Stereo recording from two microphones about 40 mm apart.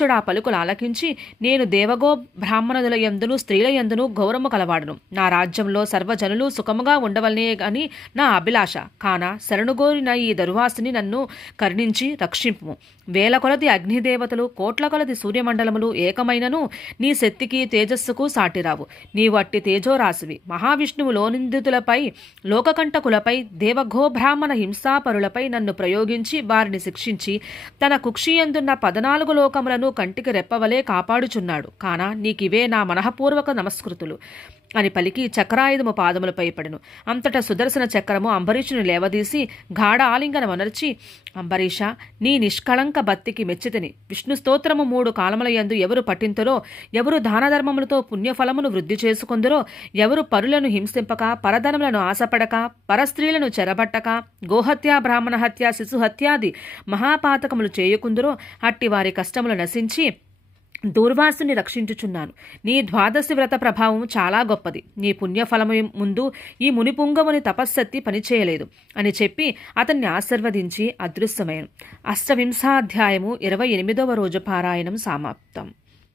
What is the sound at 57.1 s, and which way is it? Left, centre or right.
Speech, right.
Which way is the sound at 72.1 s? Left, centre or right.
Right.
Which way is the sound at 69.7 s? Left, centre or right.
Right.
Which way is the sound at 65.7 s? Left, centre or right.
Right.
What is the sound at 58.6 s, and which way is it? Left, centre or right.
Speech, centre.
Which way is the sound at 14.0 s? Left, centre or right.
Right.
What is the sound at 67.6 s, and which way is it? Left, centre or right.
A woman's voice, centre.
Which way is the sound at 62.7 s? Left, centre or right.
Right.